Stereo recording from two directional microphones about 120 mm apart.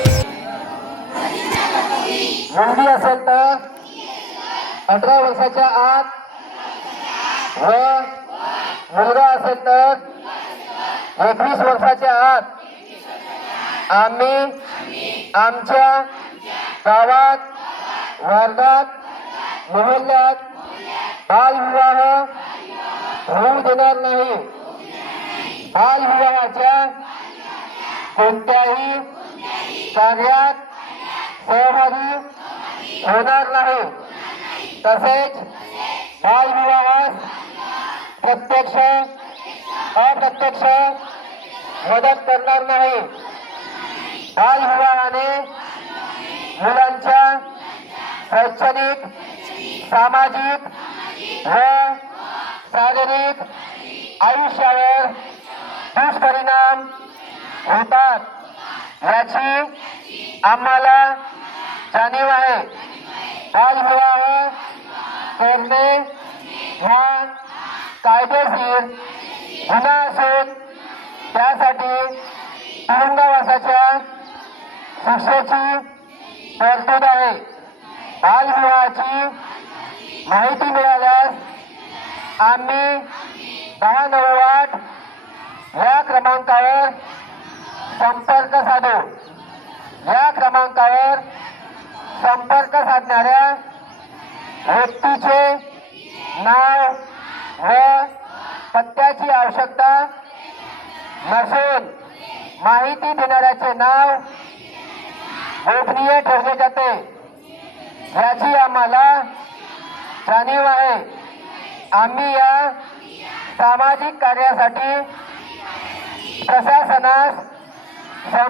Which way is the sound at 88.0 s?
30° right (ahead or behind).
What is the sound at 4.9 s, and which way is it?
A man's voice, 65° right (ahead or behind).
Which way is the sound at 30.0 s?
40° right (ahead or behind).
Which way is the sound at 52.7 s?
35° right (ahead or behind).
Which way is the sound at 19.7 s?
50° right (ahead or behind).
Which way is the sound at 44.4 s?
35° right (ahead or behind).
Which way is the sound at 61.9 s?
5° right (ahead or behind).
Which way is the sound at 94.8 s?
30° right (ahead or behind).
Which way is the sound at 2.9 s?
25° right (ahead or behind).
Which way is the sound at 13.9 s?
30° left (ahead or behind).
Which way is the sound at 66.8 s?
55° right (ahead or behind).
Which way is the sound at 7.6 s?
35° right (ahead or behind).